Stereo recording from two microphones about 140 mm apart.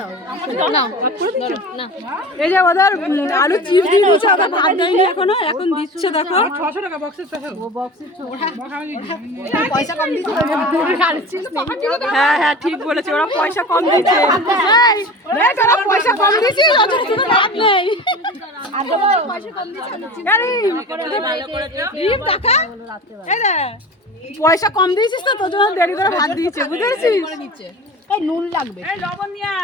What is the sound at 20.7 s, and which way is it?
Speech, 20° right (ahead or behind).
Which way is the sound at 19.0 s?
50° right (ahead or behind).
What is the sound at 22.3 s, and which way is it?
A woman's voice, 45° left (ahead or behind).